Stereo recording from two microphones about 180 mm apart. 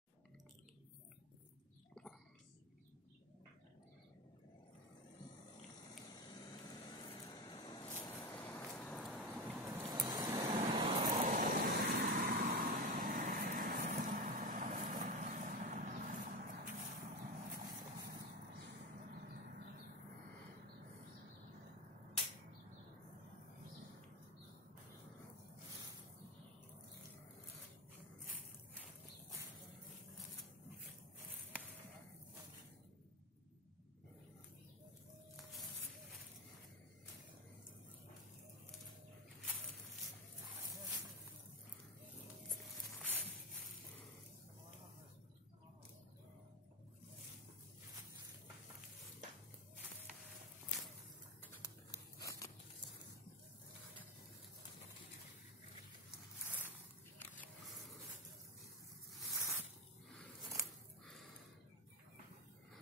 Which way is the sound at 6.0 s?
25° left (ahead or behind).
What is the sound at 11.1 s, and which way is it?
Vehicle, 45° right (ahead or behind).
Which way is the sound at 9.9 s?
20° right (ahead or behind).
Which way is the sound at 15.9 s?
50° right (ahead or behind).